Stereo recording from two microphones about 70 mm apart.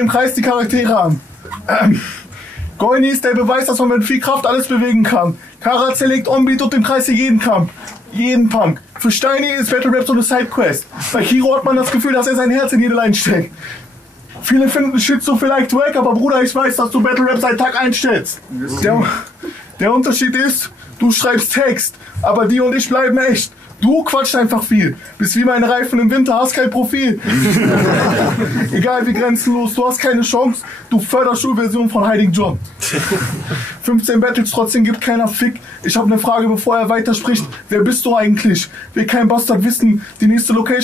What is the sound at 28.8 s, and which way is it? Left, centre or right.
Speech, left.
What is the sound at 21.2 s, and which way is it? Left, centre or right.
Speech, centre.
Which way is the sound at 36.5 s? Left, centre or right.
Left.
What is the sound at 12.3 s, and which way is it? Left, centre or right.
Speech, left.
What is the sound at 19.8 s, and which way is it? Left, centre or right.
Speech, centre.